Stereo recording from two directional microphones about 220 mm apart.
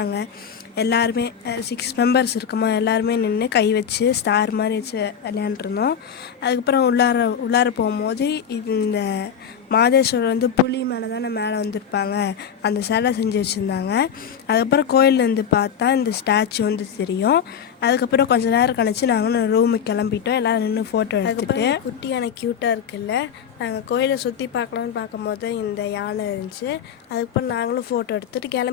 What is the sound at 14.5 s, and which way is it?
A woman's voice, 50° left (ahead or behind).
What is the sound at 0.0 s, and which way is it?
A man's voice, 50° left (ahead or behind).